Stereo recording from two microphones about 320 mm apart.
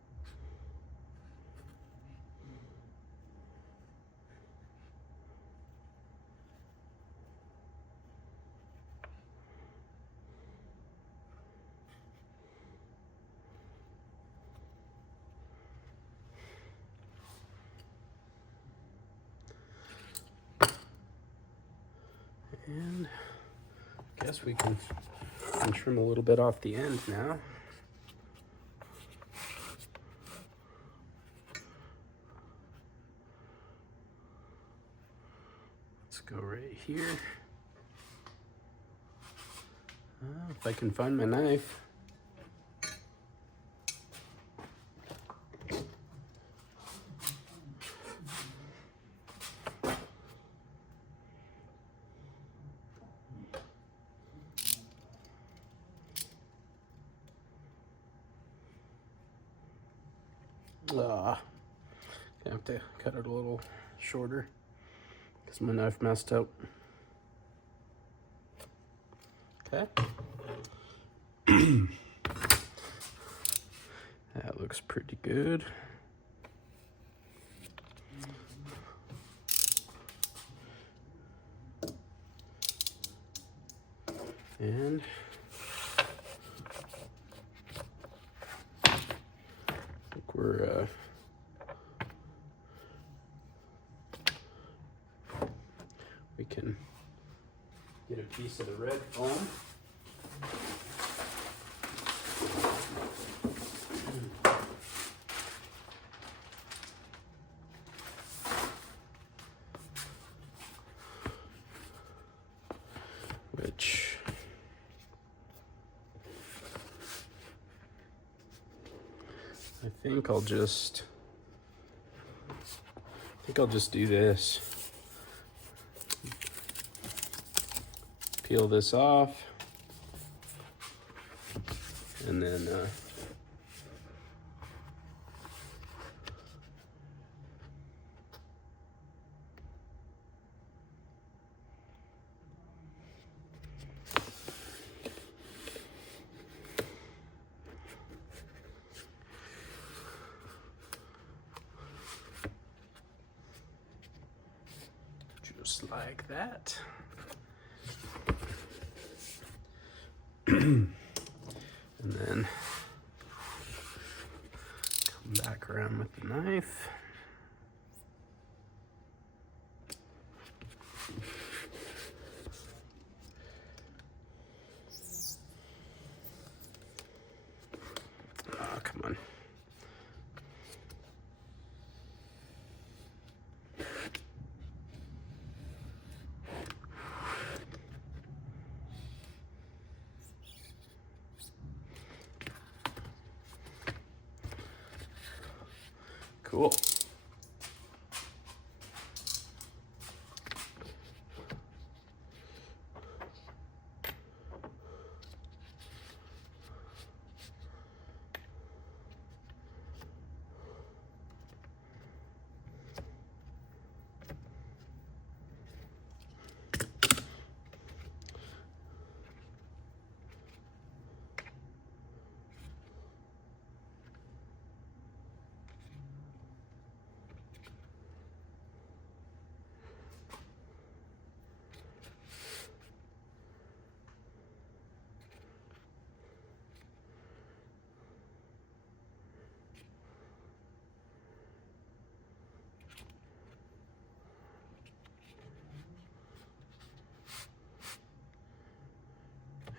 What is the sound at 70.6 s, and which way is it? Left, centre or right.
Vehicle, centre.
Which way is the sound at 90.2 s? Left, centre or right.
Centre.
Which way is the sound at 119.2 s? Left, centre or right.
Centre.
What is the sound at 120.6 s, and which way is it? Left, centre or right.
Speech, centre.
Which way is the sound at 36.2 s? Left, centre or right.
Centre.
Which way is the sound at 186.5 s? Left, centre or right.
Centre.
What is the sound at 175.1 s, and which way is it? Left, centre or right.
Bird, centre.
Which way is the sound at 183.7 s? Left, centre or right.
Centre.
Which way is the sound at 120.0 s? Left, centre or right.
Centre.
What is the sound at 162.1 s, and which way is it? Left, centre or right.
Speech, centre.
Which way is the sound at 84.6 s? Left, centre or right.
Left.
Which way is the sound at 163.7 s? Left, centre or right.
Centre.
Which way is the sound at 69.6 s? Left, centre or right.
Centre.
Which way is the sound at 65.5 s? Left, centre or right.
Centre.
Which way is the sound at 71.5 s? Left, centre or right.
Right.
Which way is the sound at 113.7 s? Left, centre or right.
Centre.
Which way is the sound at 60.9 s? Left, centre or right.
Centre.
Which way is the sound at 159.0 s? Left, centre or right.
Centre.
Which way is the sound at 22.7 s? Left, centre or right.
Centre.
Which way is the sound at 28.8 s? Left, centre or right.
Centre.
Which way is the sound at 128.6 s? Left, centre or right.
Centre.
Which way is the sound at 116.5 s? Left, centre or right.
Centre.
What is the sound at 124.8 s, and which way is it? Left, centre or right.
Rub, centre.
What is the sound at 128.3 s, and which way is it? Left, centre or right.
Camera, centre.